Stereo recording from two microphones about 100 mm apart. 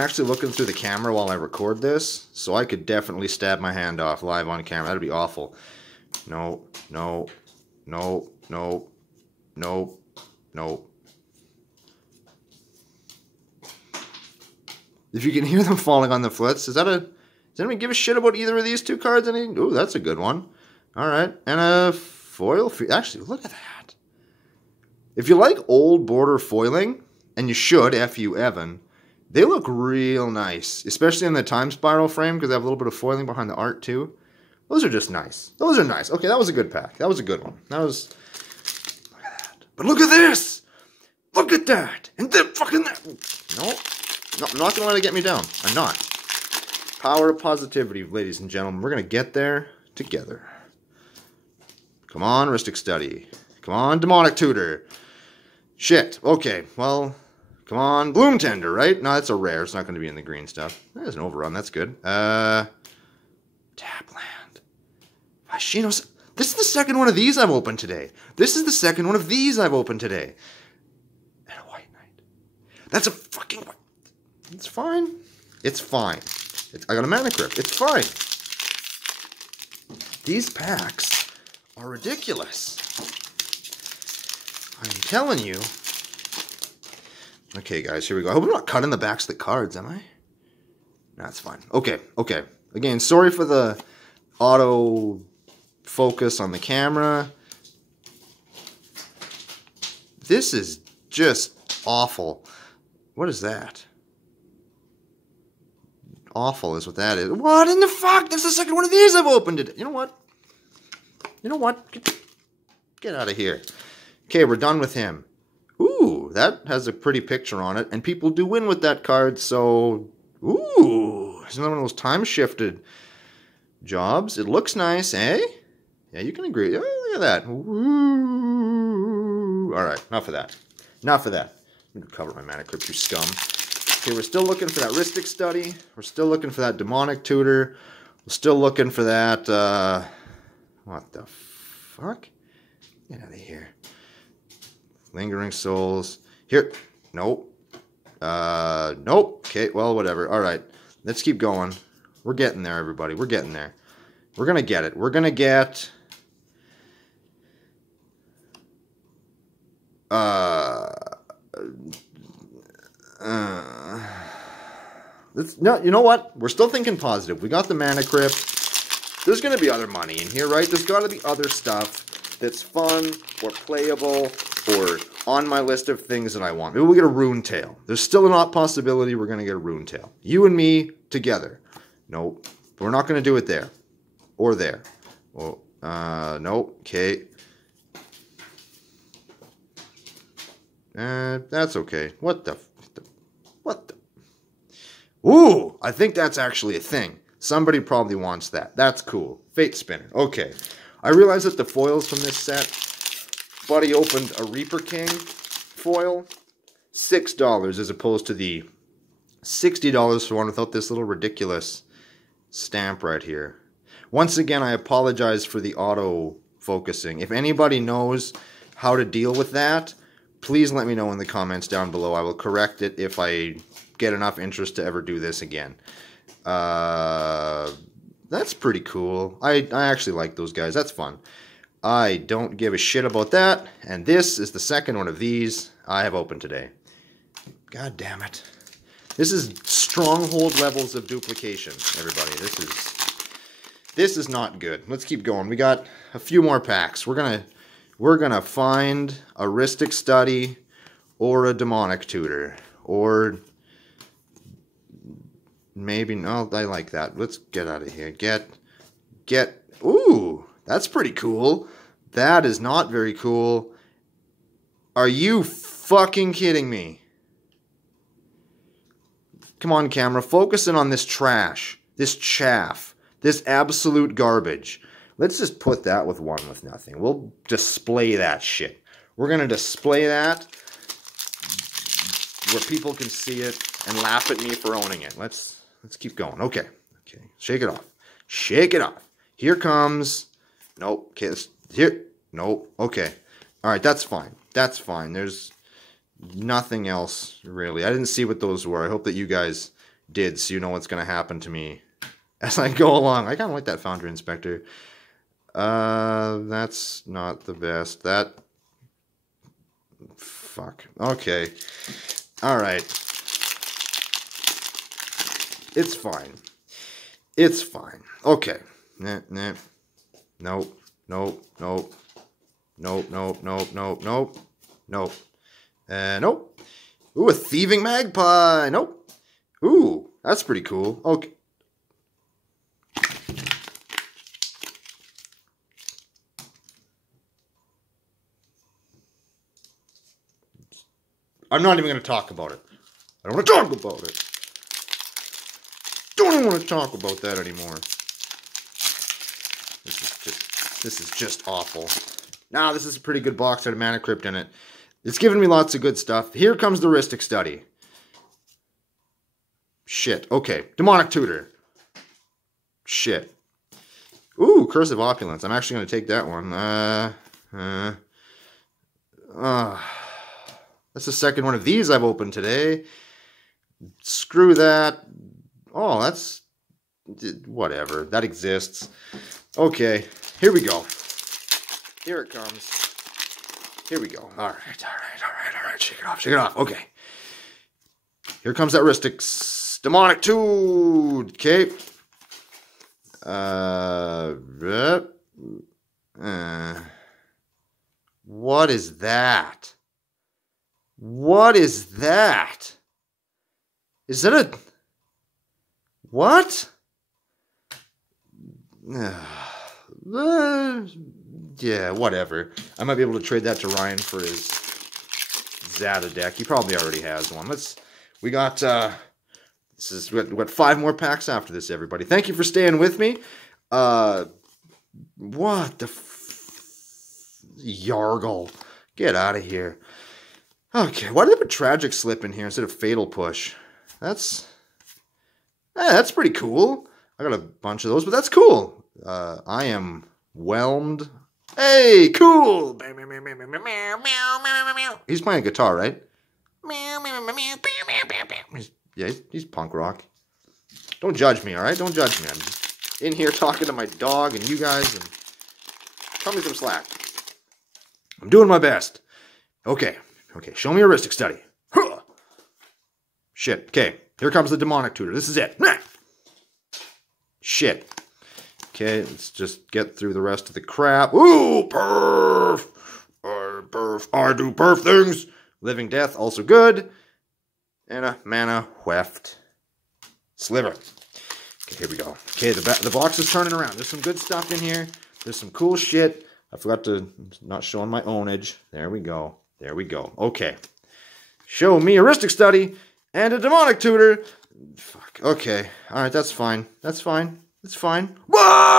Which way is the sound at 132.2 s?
5° left (ahead or behind).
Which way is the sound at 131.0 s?
30° left (ahead or behind).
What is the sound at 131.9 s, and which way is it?
Speech, 25° left (ahead or behind).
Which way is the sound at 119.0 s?
10° left (ahead or behind).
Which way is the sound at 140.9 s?
5° left (ahead or behind).